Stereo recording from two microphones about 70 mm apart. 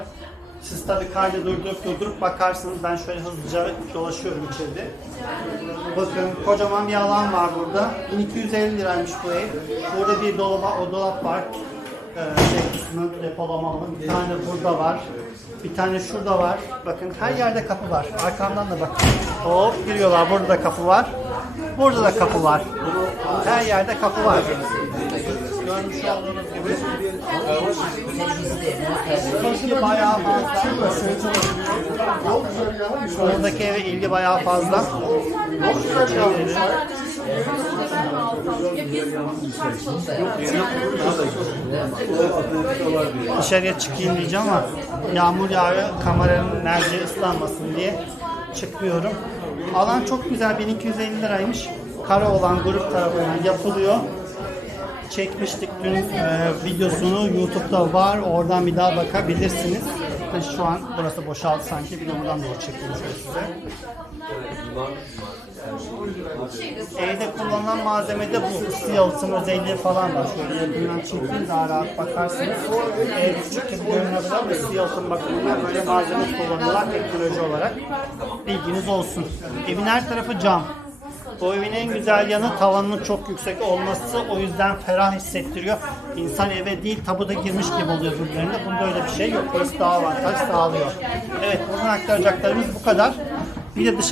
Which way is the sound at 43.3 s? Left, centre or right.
Centre.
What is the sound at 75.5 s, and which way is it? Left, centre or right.
A woman's voice, centre.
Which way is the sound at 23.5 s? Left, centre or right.
Centre.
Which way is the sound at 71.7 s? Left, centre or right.
Right.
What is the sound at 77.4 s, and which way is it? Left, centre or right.
Speech, centre.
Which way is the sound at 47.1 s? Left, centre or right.
Centre.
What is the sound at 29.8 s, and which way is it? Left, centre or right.
A man's voice, centre.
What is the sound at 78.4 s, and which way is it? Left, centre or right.
A woman's voice, centre.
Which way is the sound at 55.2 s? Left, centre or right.
Centre.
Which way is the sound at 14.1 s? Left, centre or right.
Centre.